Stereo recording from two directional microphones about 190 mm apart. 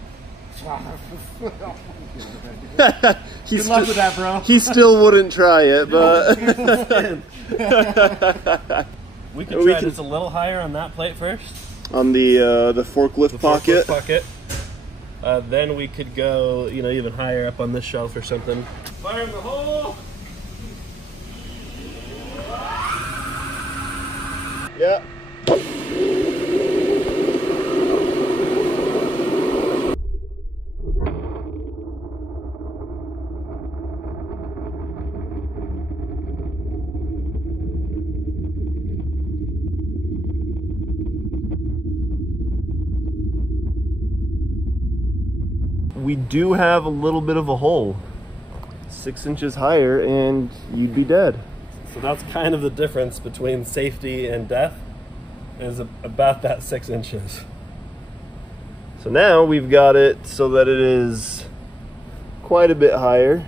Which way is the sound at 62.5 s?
10° right (ahead or behind).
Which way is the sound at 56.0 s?
65° right (ahead or behind).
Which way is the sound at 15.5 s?
55° right (ahead or behind).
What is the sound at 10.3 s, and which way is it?
Speech, 25° right (ahead or behind).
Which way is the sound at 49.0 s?
10° right (ahead or behind).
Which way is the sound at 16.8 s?
20° left (ahead or behind).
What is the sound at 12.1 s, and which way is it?
Speech, 15° right (ahead or behind).